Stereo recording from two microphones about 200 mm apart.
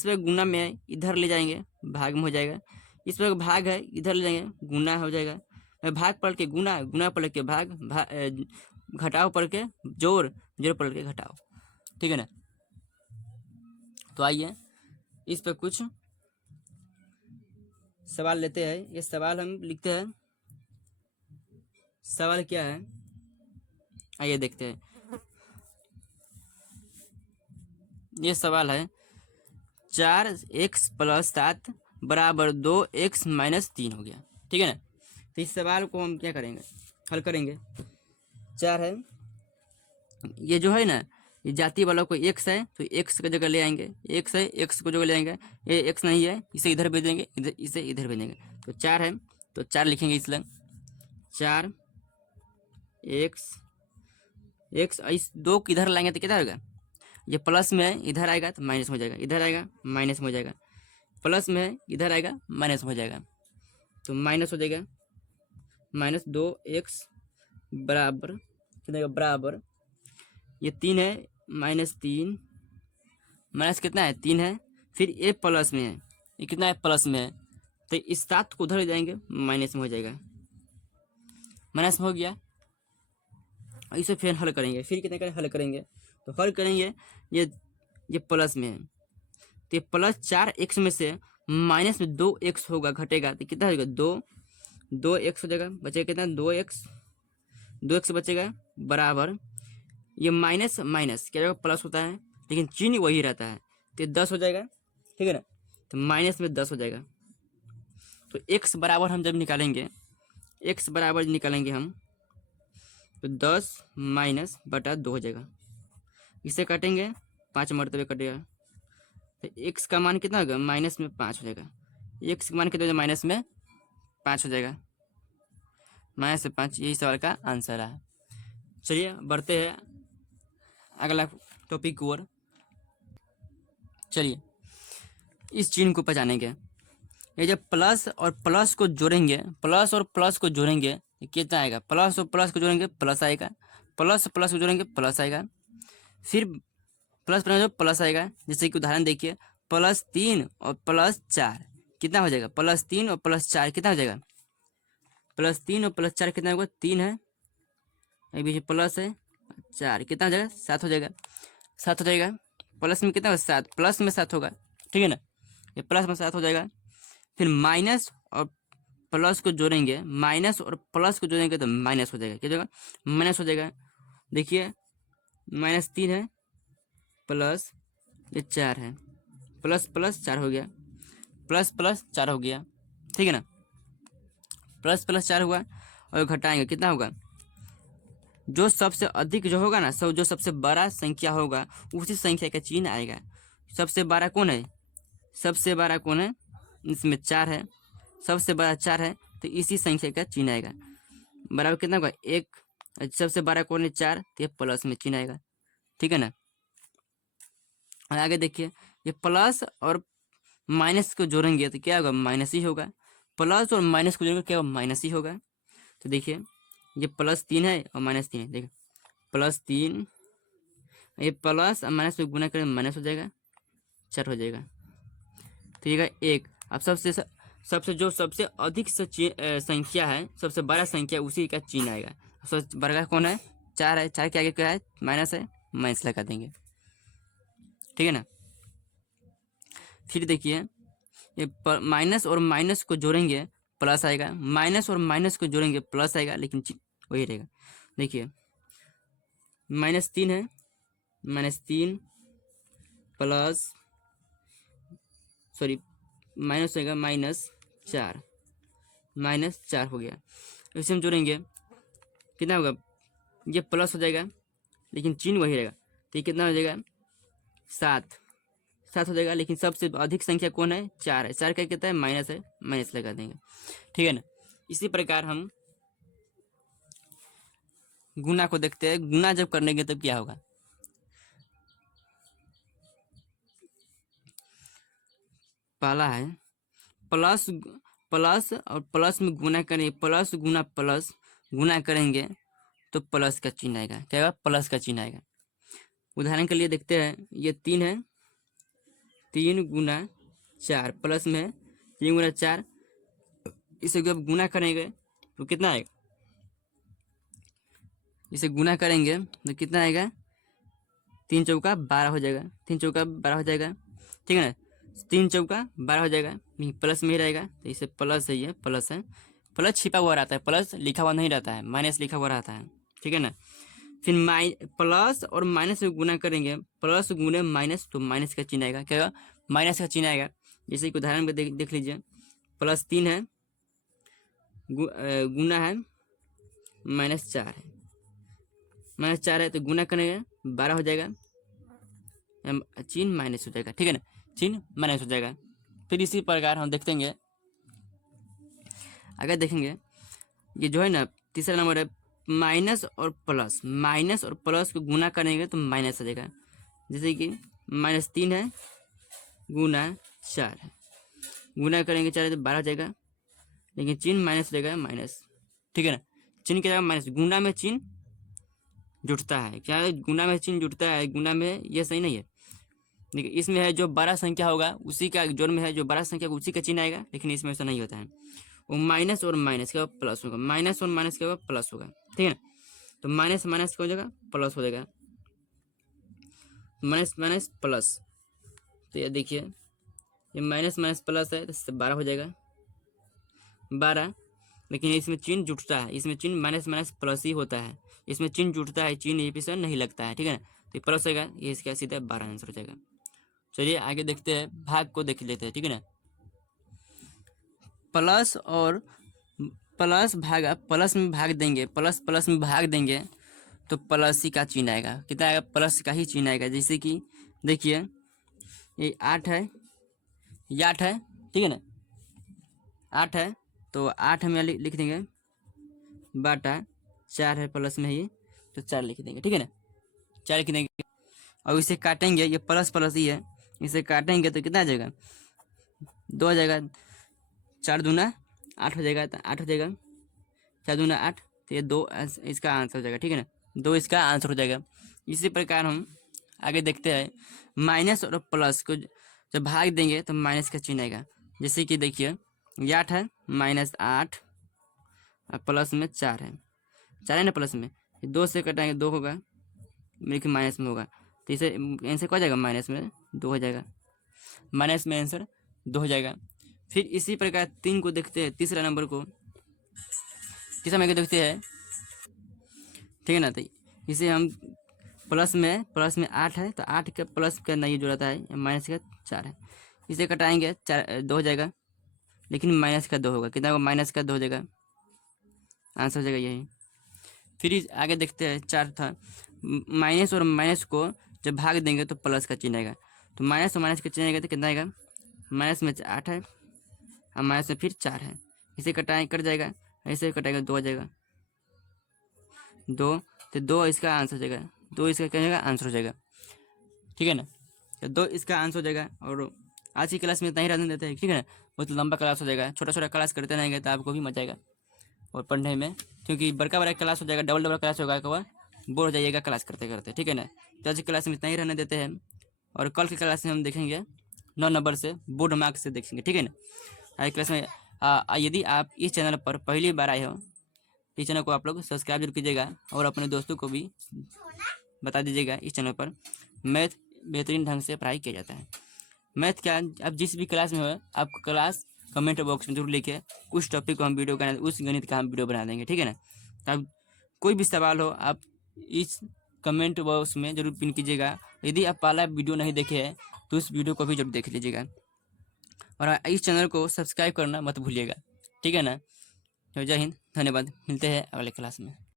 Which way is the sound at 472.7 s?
40° left (ahead or behind).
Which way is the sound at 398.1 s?
35° left (ahead or behind).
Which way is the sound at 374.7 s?
35° left (ahead or behind).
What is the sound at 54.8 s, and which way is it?
Speech, 40° left (ahead or behind).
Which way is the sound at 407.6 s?
50° left (ahead or behind).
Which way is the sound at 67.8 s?
40° left (ahead or behind).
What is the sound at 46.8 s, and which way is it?
Speech, 45° left (ahead or behind).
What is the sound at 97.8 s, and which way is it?
Speech, 40° left (ahead or behind).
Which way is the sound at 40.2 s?
45° left (ahead or behind).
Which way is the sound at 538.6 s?
40° left (ahead or behind).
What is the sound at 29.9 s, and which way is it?
Speech, 40° left (ahead or behind).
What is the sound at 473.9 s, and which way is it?
Speech, 50° left (ahead or behind).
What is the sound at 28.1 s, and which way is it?
Speech, 25° left (ahead or behind).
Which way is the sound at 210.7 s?
45° left (ahead or behind).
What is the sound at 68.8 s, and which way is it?
Speech, 50° left (ahead or behind).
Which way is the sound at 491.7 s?
50° left (ahead or behind).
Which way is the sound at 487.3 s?
35° left (ahead or behind).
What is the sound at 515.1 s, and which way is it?
Speech, 25° left (ahead or behind).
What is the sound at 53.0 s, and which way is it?
Speech, 40° left (ahead or behind).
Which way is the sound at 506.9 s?
30° left (ahead or behind).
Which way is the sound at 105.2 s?
45° left (ahead or behind).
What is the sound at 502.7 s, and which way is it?
Speech, 45° left (ahead or behind).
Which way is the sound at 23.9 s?
30° left (ahead or behind).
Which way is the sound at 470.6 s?
45° left (ahead or behind).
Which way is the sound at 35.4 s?
45° left (ahead or behind).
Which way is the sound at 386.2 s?
45° left (ahead or behind).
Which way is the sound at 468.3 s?
45° left (ahead or behind).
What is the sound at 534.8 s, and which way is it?
Speech, 35° left (ahead or behind).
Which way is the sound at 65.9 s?
40° left (ahead or behind).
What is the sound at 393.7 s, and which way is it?
Speech, 35° left (ahead or behind).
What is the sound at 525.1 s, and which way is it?
Speech, 40° left (ahead or behind).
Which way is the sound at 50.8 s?
40° left (ahead or behind).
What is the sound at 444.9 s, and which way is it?
Speech, 45° left (ahead or behind).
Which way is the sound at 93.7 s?
40° left (ahead or behind).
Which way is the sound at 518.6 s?
40° left (ahead or behind).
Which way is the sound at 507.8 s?
45° left (ahead or behind).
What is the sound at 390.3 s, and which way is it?
Speech, 40° left (ahead or behind).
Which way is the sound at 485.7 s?
50° left (ahead or behind).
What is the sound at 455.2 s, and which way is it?
Speech, 45° left (ahead or behind).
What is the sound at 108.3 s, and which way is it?
Speech, 35° left (ahead or behind).